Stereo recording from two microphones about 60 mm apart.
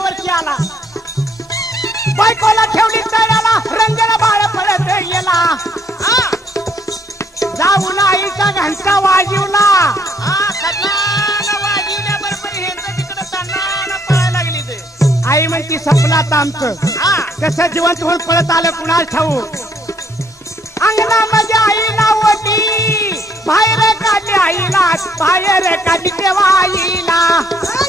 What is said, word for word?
वरती आला बायकोला ठेवली तळाला रंगला बाळ पडत गेला जाऊन आईचा घंटा वाजवला वाजवल्याबरोबर ह्यांचं तिकडं तन्नानं पळायला लागली ते आई म्हणती सपनात आमचं कसं जिवंत होऊन पळत आलं कुणाला ठाऊ अंगणामध्ये आईला ओटी बाहेर काढली आईला बाहेर काढली तेव्हा आईला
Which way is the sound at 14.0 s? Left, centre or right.
Left.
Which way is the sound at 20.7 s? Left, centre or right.
Left.